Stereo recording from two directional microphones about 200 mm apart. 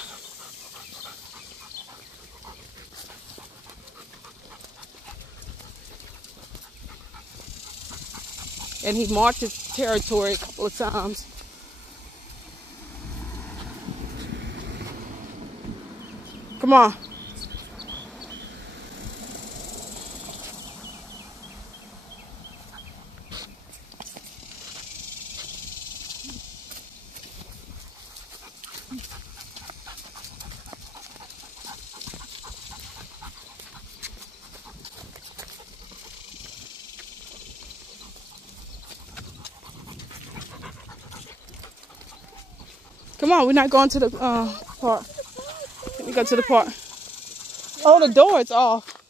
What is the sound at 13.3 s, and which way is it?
Vehicle, 10° left (ahead or behind).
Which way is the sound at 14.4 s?
60° right (ahead or behind).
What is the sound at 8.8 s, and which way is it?
Speech, 10° right (ahead or behind).